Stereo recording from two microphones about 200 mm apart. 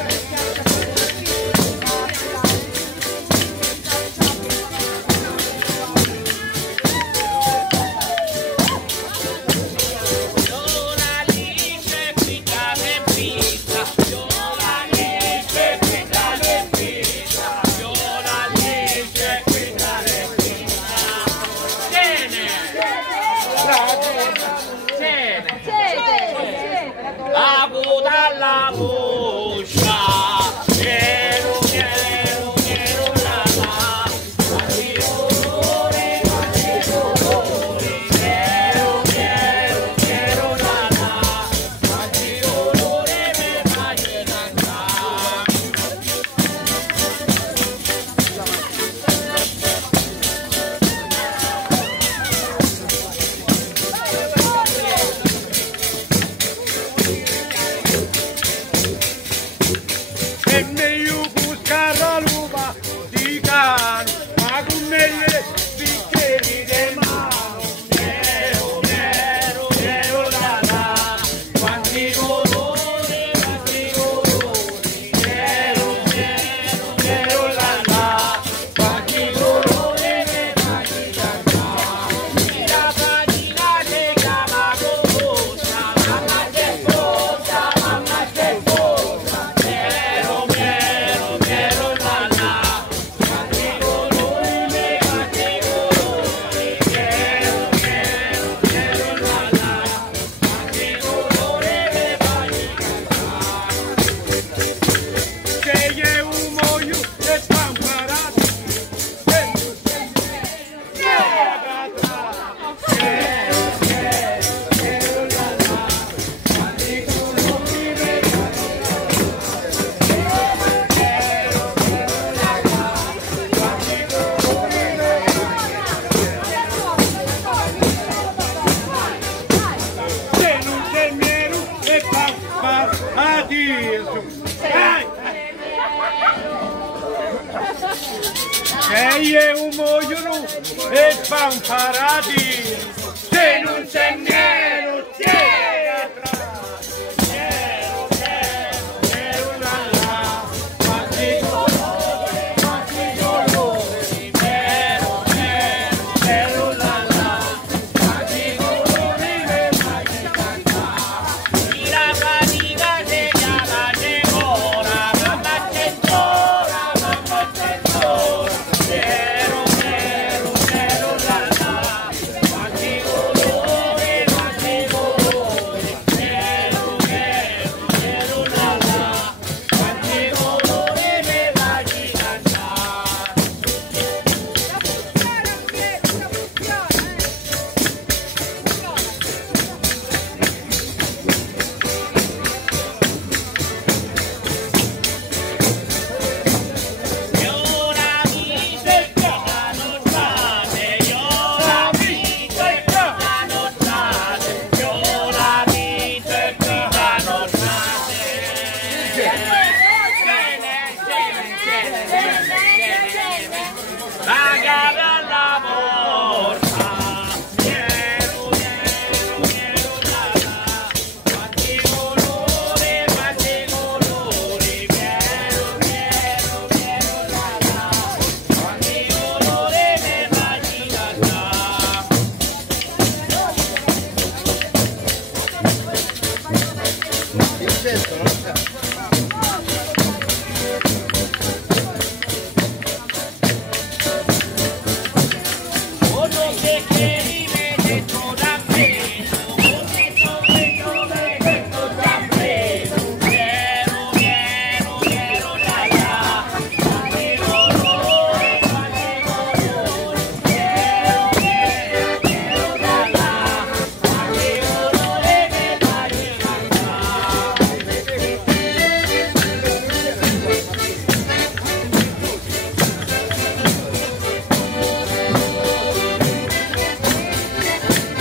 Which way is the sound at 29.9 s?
Centre (ahead or behind).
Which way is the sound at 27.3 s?
20° left (ahead or behind).